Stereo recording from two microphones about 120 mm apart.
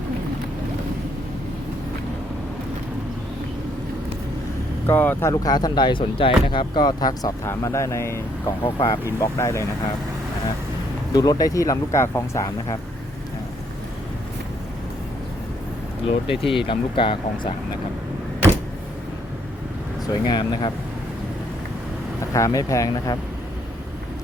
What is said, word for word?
ก็ถ้าลูกค้าท่านใดสนใจนะครับก็ทักสอบถามมาได้ในกล่องข้อความอินบ็อกซ์ได้เลยนะครับนะฮะดูรถได้ที่ลำลูกกาคลองสามนะครับรถได้ที่ลำลูกกาคลองสามนะครับสวยงามนะครับราคาไม่แพงนะครับ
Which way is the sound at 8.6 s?
45° left (ahead or behind).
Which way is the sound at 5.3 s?
35° left (ahead or behind).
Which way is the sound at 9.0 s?
25° left (ahead or behind).